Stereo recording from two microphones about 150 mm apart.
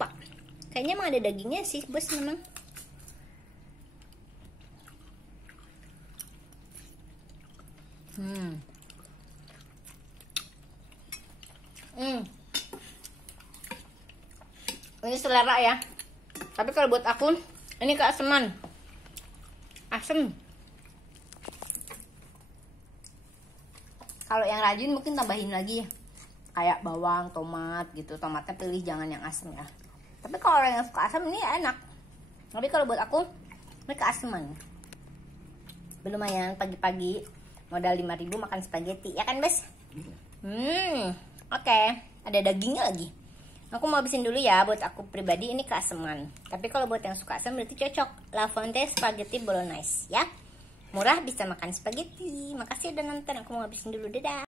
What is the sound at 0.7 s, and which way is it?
A woman's voice, 5° left (ahead or behind).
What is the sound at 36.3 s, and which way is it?
A woman's voice, 15° left (ahead or behind).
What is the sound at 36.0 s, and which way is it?
Speech, 15° left (ahead or behind).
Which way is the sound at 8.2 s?
5° right (ahead or behind).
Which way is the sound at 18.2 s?
Centre (ahead or behind).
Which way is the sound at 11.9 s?
Centre (ahead or behind).